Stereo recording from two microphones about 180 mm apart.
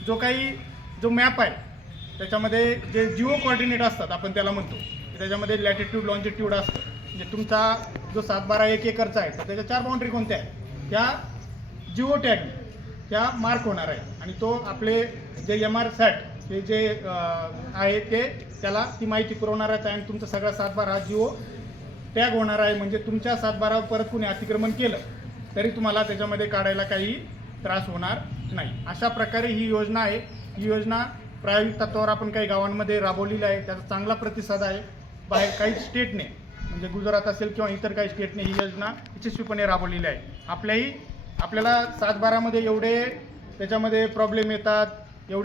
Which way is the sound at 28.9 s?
20° right (ahead or behind).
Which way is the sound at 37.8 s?
25° right (ahead or behind).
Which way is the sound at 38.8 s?
10° right (ahead or behind).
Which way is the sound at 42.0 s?
25° right (ahead or behind).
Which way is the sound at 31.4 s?
25° right (ahead or behind).